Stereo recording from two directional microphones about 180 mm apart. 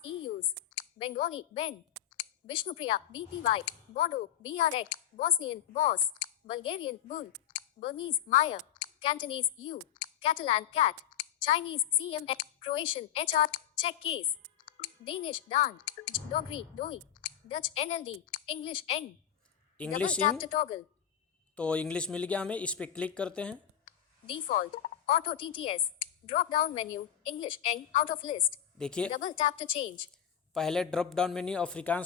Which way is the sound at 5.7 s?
45° left (ahead or behind).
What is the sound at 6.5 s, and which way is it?
A woman's voice, 30° left (ahead or behind).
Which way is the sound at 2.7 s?
30° left (ahead or behind).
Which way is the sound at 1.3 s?
30° left (ahead or behind).